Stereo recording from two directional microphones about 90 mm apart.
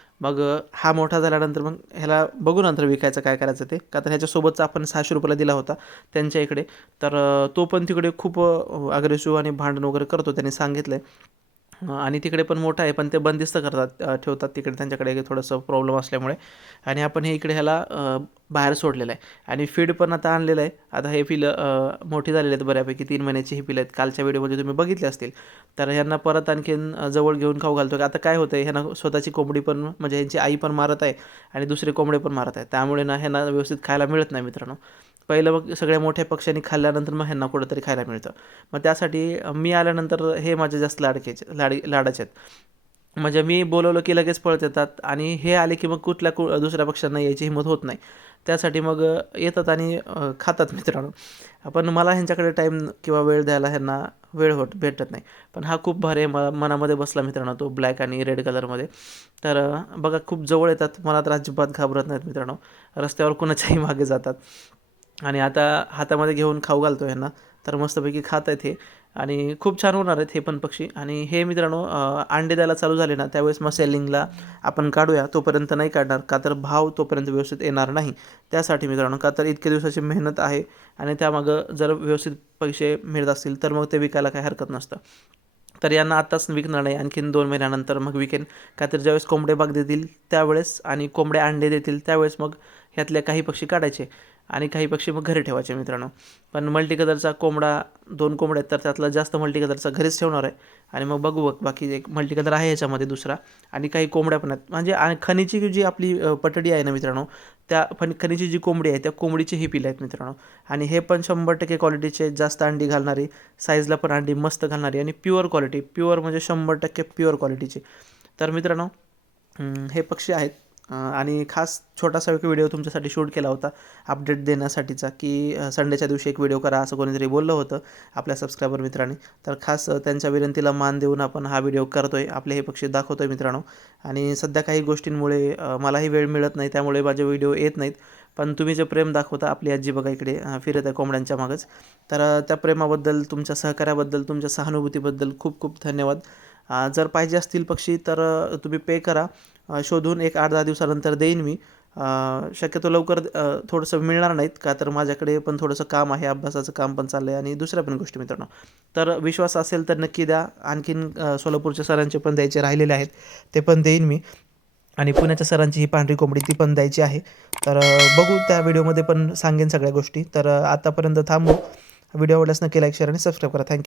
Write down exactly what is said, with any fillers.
मग हा मोठा झाल्यानंतर मग ह्याला बघू नंतर विकायचं काय करायचं ते, का तर ह्याच्यासोबतचा आपण सहाशे रुपयाला दिला होता त्यांच्या इकडे, तर तो पण तिकडे खूप अग्रेसिव्ह आणि भांडण वगैरे करतो त्यांनी सांगितलं आहे. आणि तिकडे पण मोठा आहे पण ते बंदिस्त करतात ठेवतात तिकडे, त्यांच्याकडे थोडंसं प्रॉब्लेम असल्यामुळे. आणि आपण हे इकडे ह्याला बाहेर सोडलेलं आहे. आणि फीड पण आता आणलेलं आहे. आता हे पिलं मोठी झालेली आहेत बऱ्यापैकी, तीन महिन्याची ही पिलं आहेत, कालच्या व्हिडिओमध्ये तुम्ही बघितले असतील. तर ह्यांना परत आणखीन जवळ घेऊन खाऊ घालतो. आता काय होतं आहे, ह्यांना स्वतःची कोंबडी पण म्हणजे ह्यांची आई पण मारत आहे आणि दुसरे कोंबडे पण मारत आहे, त्यामुळे ना ह्यांना व्यवस्थित खायला मिळत नाही मित्रांनो. पहिलं मग सगळ्या मोठ्या पक्ष्यांनी खाल्ल्यानंतर मग ह्यांना कुठंतरी खायला मिळतं. मग त्यासाठी मी आल्यानंतर हे माझे जास्त लाडकेचे लाड लाडाचे आहेत. म्हणजे मी बोलवलं की लगेच पळत येतात आणि हे आले की मग कुठल्या कु दुसऱ्या पक्ष्यांना यायची हिंमत होत नाही. त्यासाठी मग येतात आणि खातात मित्रांनो. पण मला ह्यांच्याकडे टाईम किंवा वेळ द्यायला ह्यांना वेळ होत भेटत नाही. पण हा खूप भारी म मनामध्ये बसला मित्रांनो, तो ब्लॅक आणि रेड कलरमध्ये. तर बघा खूप जवळ येतात, मला तर अजिबात घाबरत नाहीत मित्रांनो. रस्त्यावर कुणाच्याही मागे जातात. आणि आता हातामध्ये घेऊन खाऊ घालतो ह्यांना, तर मस्तपैकी खात आहेत हे आणि खूप छान होणार आहेत हे पण पक्षी. आणि हे मित्रांनो अंडे द्यायला चालू झाले ना त्यावेळेस मग सेलिंगला आपण काढूया, तोपर्यंत नाही काढणार, का तर भाव तोपर्यंत व्यवस्थित येणार नाही. त्यासाठी मित्रांनो, का तर इतक्या दिवसाची मेहनत आहे आणि त्यामागं जर व्यवस्थित पैसे मिळत असतील तर मग ते विकायला काही हरकत नसतं. तर यांना आत्ताच विकणार नाही, आणखीन दोन महिन्यानंतर मग विकेन. का तर ज्यावेळेस कोंबडे बाग देतील त्यावेळेस आणि कोंबडे अंडे देतील त्यावेळेस मग ह्यातल्या काही पक्षी काढायचे आणि काही पक्षी मग घरी ठेवायचे मित्रांनो. पण मल्टी कलरचा कोंबडा दोन कोंबडे आहेत, तर त्यातला जास्त मल्टी कलरचा घरीच ठेवणार आहे. आणि मग बघू बघ बाकी एक मल्टी कलर आहे ह्याच्यामध्ये दुसरा, आणि काही कोंबड्या पण आहेत. म्हणजे आणि खनीची जी आपली पटडी आहे ना मित्रांनो, त्या पण खनीची जी कोंबडी आहे त्या कोंबडीचे ही पिलं आहेत मित्रांनो. आणि हे पण शंभर टक्के क्वालिटीचे, जास्त अंडी घालणारी, साईजला पण अंडी मस्त घालणारी आणि प्युअर क्वालिटी, प्युअर म्हणजे शंभर टक्के प्युअर क्वालिटीची. तर मित्रांनो हे पक्षी आहेत. आणि खास छोटासा एक व्हिडिओ तुमच्यासाठी शूट केला होता अपडेट देण्यासाठीचा, की संडेच्या दिवशी एक व्हिडिओ करा असं कोणीतरी बोललं होतं आपल्या सबस्क्रायबर मित्रांनी. तर खास त्यांच्या विनंतीला मान देऊन आपण हा व्हिडिओ करतो आहे, आपले हे पक्षी दाखवतो आहे मित्रांनो. आणि सध्या काही गोष्टींमुळे मलाही वेळ मिळत नाही, त्यामुळे माझे व्हिडिओ येत नाहीत. पण तुम्ही जे प्रेम दाखवता, आपली आजी बघा इकडे फिरत आहे कोंबड्यांच्या मागच, तर त्या प्रेमाबद्दल, तुमच्या सहकार्याबद्दल, तुमच्या सहानुभूतीबद्दल खूप खूप धन्यवाद. जर पाहिजे असतील पक्षी तर तुम्ही पे करा, शोधून एक आठ दहा दिवसानंतर देईन मी. शक्यतो लवकर थोडंसं मिळणार नाहीत, का तर माझ्याकडे पण थोडंसं काम आहे, अभ्यासाचं काम पण चाललं आहे आणि दुसऱ्या पण गोष्टी मित्रांनो. तर विश्वास असेल तर नक्की द्या. आणखीन सोलापूरच्या सरांचे पण द्यायचे राहिलेले आहेत, ते पण देईन मी. आणि पुण्याच्या सरांची ही पांढरी कोंबडी ती पण द्यायची आहे. तर बघू, त्या व्हिडिओमध्ये पण सांगेन सगळ्या गोष्टी. तर आतापर्यंत थांबू. व्हिडिओ आवडल्यास नक्की लाईक, शेअर आणि सबस्क्राईब करा. थँक्यू.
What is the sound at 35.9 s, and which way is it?
Speech, 30° right (ahead or behind).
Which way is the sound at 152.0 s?
35° right (ahead or behind).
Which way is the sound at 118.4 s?
15° right (ahead or behind).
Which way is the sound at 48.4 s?
20° right (ahead or behind).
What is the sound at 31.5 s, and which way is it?
Speech, 20° right (ahead or behind).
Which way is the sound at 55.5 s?
15° right (ahead or behind).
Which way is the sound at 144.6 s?
55° right (ahead or behind).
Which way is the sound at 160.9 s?
35° right (ahead or behind).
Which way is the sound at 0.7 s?
35° right (ahead or behind).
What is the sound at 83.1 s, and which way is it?
Speech, 40° right (ahead or behind).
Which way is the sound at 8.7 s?
45° right (ahead or behind).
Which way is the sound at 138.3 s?
20° right (ahead or behind).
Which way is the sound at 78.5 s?
30° right (ahead or behind).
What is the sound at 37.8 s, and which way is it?
Speech, 40° right (ahead or behind).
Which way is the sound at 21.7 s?
20° right (ahead or behind).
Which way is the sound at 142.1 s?
45° right (ahead or behind).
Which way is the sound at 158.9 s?
15° right (ahead or behind).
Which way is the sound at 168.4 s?
35° right (ahead or behind).